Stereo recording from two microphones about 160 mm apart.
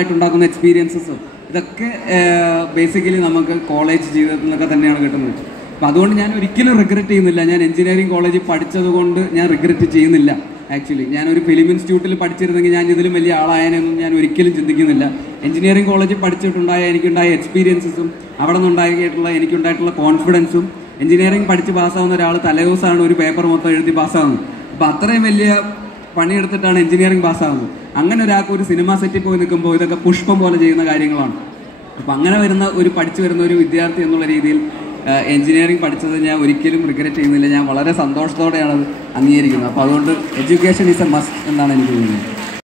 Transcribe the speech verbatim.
ഉണ്ടാക്കുന്ന എക്സ്പീരിയൻസസ് ഇതൊക്കെ ബേസിക്കലി നമുക്ക് കോളേജ് ജീവിതത്തിൽ നിന്നൊക്കെ തന്നെയാണ് കിട്ടുന്നത്. അപ്പം അതുകൊണ്ട് ഞാൻ ഒരിക്കലും റിഗ്രറ്റ് ചെയ്യുന്നില്ല. ഞാൻ എഞ്ചിനീയറിംഗ് കോളേജിൽ പഠിച്ചത് കൊണ്ട് ഞാൻ റിഗ്രറ്റ് ചെയ്യുന്നില്ല. ആക്ച്വലി ഞാനൊരു ഫിലിം ഇൻസ്റ്റിറ്റ്യൂട്ടിൽ പഠിച്ചിരുന്നെങ്കിൽ ഞാൻ ഇതിലും വലിയ ആളായനെന്നും ഞാൻ ഒരിക്കലും ചിന്തിക്കുന്നില്ല. എഞ്ചിനീയറിംഗ് കോളേജിൽ പഠിച്ചിട്ടുണ്ടായ എനിക്കുണ്ടായ എക്സ്പീരിയൻസസും അവിടെ നിന്നുണ്ടായിട്ടുള്ള എനിക്കുണ്ടായിട്ടുള്ള കോൺഫിഡൻസും, എഞ്ചിനീയറിംഗ് പഠിച്ച് പാസ്സാവുന്ന ഒരാൾ തലേദിവസമാണ് ഒരു പേപ്പർ മൊത്തം എഴുതി പാസ്സാവുന്നത്. അപ്പോൾ അത്രയും വലിയ പണിയെടുത്തിട്ടാണ് എഞ്ചിനീയറിംഗ് പാസ്സാകുന്നത്. അങ്ങനെ ഒരാൾക്ക് ഒരു സിനിമ സെറ്റിൽ പോയി നിൽക്കുമ്പോൾ ഇതൊക്കെ പുഷ്പം പോലെ ചെയ്യുന്ന കാര്യങ്ങളാണ്. അപ്പോൾ അങ്ങനെ വരുന്ന ഒരു പഠിച്ചു വരുന്ന ഒരു വിദ്യാർത്ഥി എന്നുള്ള രീതിയിൽ എഞ്ചിനീയറിംഗ് പഠിച്ചത് ഞാൻ ഒരിക്കലും റിഗ്രറ്റ് ചെയ്യുന്നില്ല. ഞാൻ വളരെ സന്തോഷത്തോടെയാണ് അത് അംഗീകരിക്കുന്നത്. അപ്പോൾ അതുകൊണ്ട് എഡ്യൂക്കേഷൻ ഈസ് എ മസ്റ്റ് എന്നാണ് എനിക്ക് തോന്നുന്നത്.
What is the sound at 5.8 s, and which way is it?
A man's voice, 90° left.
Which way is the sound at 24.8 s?
70° left (ahead or behind).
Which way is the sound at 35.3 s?
75° left (ahead or behind).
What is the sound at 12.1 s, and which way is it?
A man's voice, 90° left.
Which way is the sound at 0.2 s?
90° left.